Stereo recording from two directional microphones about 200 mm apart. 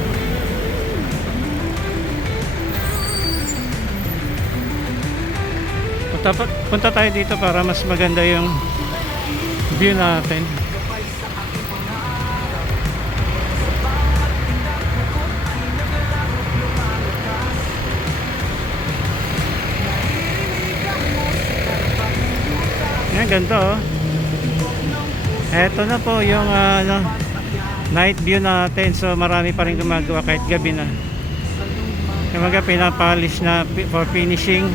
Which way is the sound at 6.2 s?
20° right (ahead or behind).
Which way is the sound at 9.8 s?
20° right (ahead or behind).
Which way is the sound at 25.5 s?
10° right (ahead or behind).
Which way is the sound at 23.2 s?
10° right (ahead or behind).